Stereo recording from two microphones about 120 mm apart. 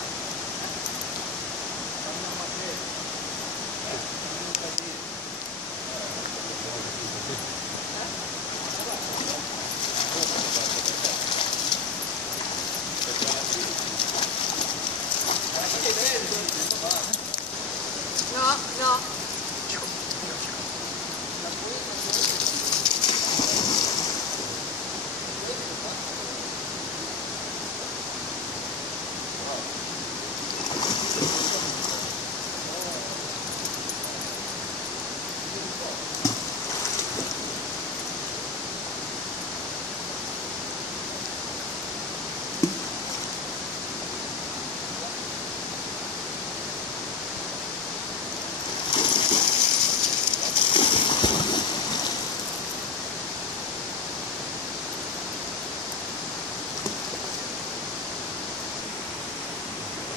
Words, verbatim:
No, no.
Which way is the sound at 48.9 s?
40° left (ahead or behind).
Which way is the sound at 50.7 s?
45° left (ahead or behind).